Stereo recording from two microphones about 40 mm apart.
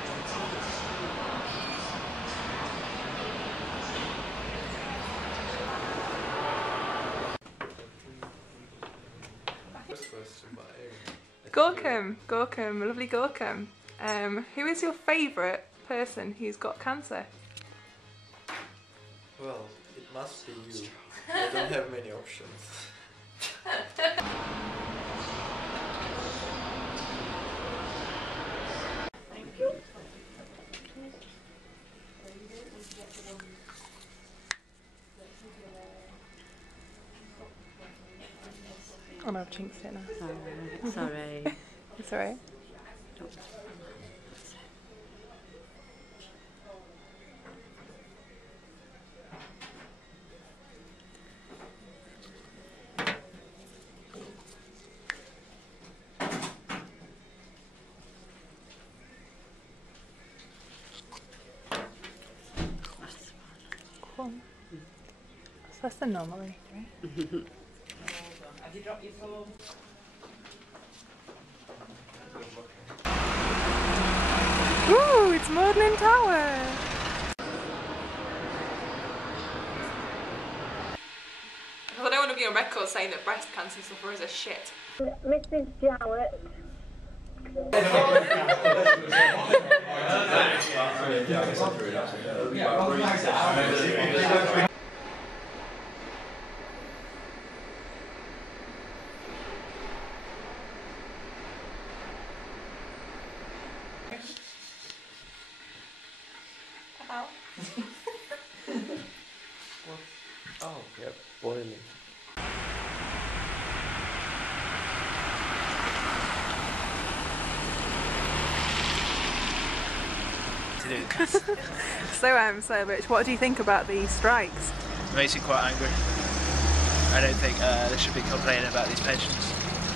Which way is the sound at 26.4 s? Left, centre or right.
Right.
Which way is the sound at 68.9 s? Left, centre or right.
Left.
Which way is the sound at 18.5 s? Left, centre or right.
Centre.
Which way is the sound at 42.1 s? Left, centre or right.
Right.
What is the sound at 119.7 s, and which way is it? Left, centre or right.
Vehicle, right.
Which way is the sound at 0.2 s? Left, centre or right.
Left.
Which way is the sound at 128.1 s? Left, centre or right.
Centre.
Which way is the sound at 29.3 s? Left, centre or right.
Centre.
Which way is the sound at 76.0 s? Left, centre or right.
Centre.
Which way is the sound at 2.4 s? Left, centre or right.
Centre.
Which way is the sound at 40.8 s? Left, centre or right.
Left.